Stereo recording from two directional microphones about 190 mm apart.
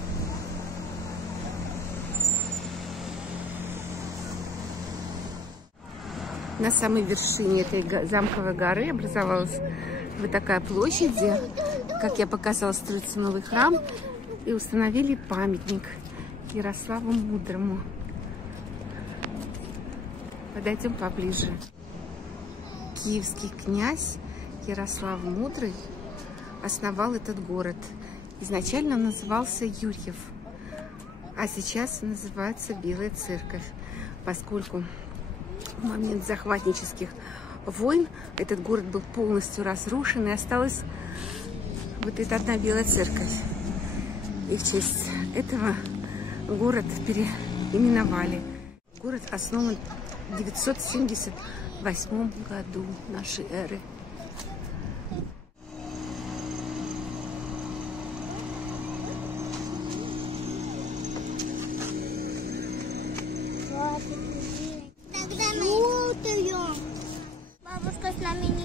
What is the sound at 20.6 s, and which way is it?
A woman's voice, 10° right (ahead or behind).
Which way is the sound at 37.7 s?
5° right (ahead or behind).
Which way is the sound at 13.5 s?
15° right (ahead or behind).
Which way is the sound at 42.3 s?
10° right (ahead or behind).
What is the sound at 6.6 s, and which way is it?
A woman's voice, 10° right (ahead or behind).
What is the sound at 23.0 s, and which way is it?
Speech, 20° right (ahead or behind).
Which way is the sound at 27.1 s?
5° right (ahead or behind).